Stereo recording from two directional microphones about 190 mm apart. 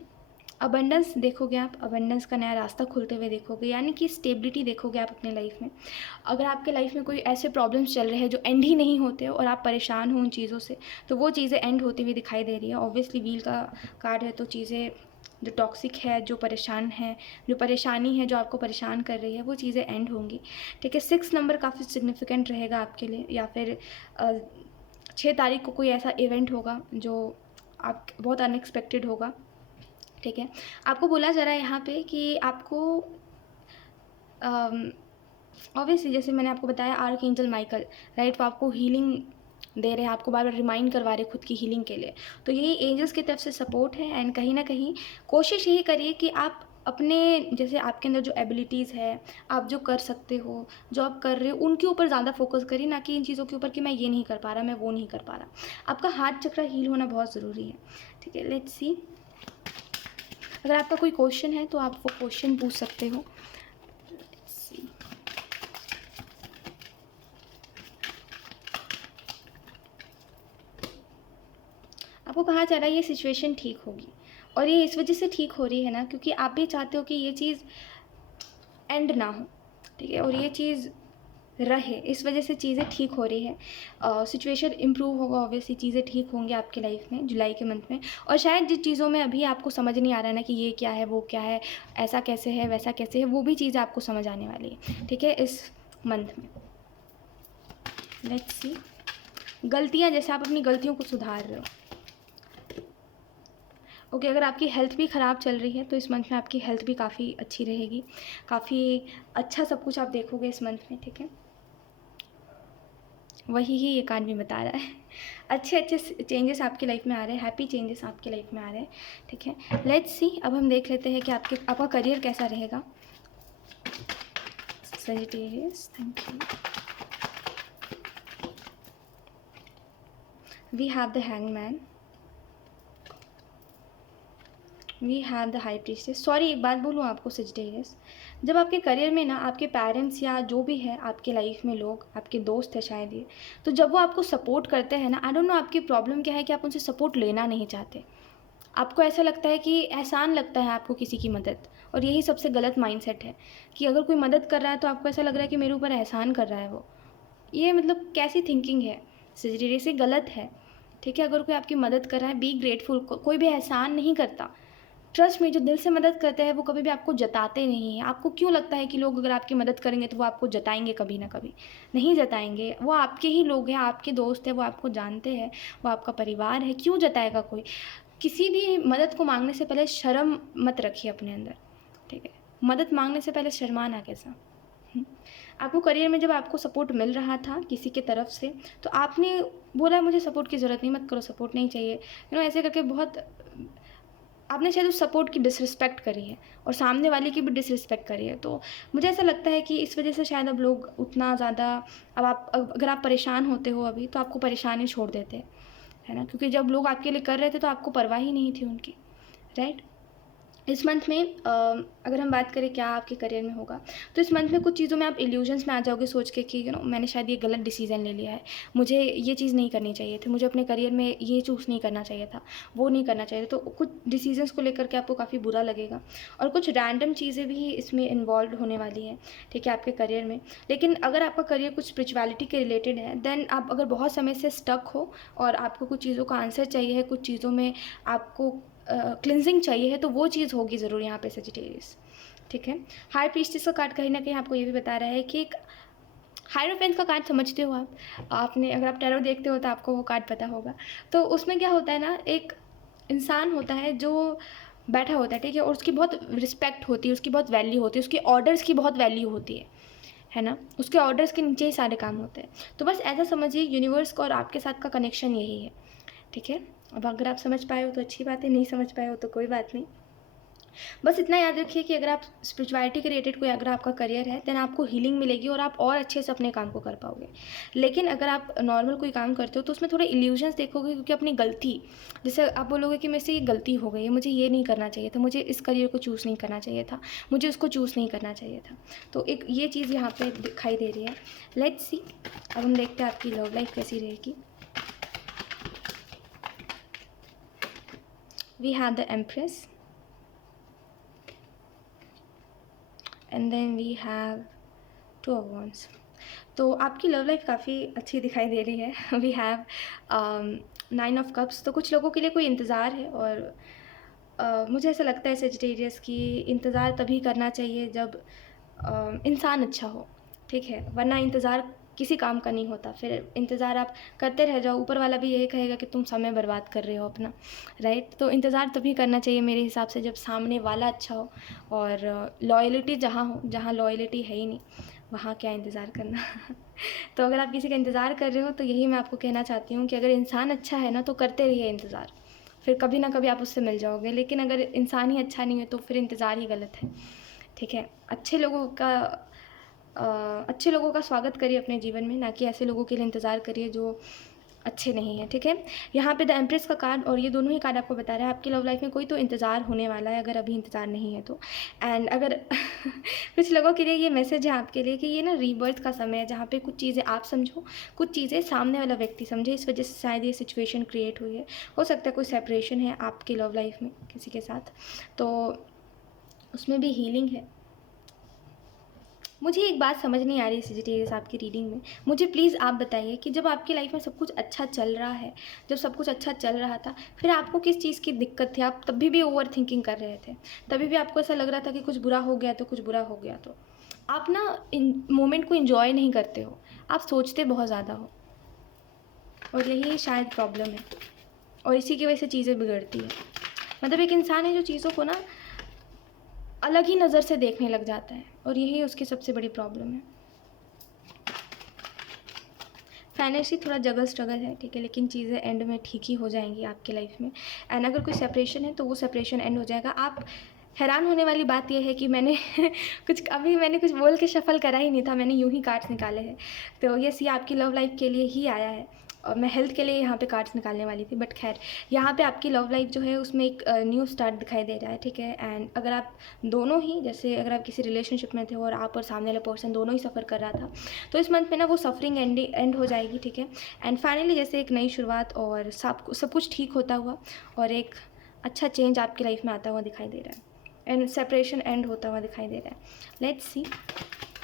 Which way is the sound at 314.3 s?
30° left (ahead or behind).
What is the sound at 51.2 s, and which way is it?
A woman's voice, 10° left (ahead or behind).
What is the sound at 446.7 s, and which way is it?
Speech, 40° left (ahead or behind).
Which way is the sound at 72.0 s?
15° left (ahead or behind).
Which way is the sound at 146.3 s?
15° left (ahead or behind).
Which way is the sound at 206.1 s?
20° left (ahead or behind).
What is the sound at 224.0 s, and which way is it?
A woman's voice, 5° left (ahead or behind).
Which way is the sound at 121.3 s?
30° left (ahead or behind).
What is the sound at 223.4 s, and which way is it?
A woman's voice, 20° left (ahead or behind).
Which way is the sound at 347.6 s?
20° left (ahead or behind).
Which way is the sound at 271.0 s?
Centre (ahead or behind).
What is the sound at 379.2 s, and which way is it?
A woman's voice, 15° left (ahead or behind).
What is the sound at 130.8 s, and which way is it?
A woman's voice, 15° left (ahead or behind).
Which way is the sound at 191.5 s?
15° left (ahead or behind).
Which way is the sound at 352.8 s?
10° left (ahead or behind).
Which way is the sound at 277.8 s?
5° left (ahead or behind).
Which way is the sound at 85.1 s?
35° left (ahead or behind).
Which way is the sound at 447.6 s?
20° left (ahead or behind).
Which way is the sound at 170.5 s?
20° left (ahead or behind).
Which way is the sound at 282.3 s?
30° left (ahead or behind).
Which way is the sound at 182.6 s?
25° left (ahead or behind).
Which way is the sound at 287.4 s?
15° left (ahead or behind).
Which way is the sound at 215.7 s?
5° left (ahead or behind).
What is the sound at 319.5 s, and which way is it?
A woman's voice, 15° left (ahead or behind).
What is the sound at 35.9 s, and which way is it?
A woman's voice, 20° left (ahead or behind).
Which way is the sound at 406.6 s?
30° left (ahead or behind).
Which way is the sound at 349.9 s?
30° left (ahead or behind).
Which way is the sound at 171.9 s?
15° left (ahead or behind).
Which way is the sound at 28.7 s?
40° left (ahead or behind).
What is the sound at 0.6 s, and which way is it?
A woman's voice, 35° left (ahead or behind).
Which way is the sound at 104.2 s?
30° left (ahead or behind).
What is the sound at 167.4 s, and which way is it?
A woman's voice, 15° left (ahead or behind).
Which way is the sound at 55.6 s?
10° left (ahead or behind).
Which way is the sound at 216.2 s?
15° left (ahead or behind).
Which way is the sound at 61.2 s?
20° left (ahead or behind).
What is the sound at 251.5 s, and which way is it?
A woman's voice, 25° left (ahead or behind).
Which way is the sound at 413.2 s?
30° left (ahead or behind).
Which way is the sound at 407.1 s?
20° left (ahead or behind).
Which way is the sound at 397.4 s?
35° left (ahead or behind).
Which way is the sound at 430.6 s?
30° left (ahead or behind).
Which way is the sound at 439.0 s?
30° left (ahead or behind).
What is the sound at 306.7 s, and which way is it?
A woman's voice, 25° left (ahead or behind).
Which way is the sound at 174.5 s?
25° left (ahead or behind).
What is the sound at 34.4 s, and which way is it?
A woman's voice, 30° left (ahead or behind).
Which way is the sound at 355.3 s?
20° left (ahead or behind).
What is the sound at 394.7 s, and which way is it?
A woman's voice, 15° left (ahead or behind).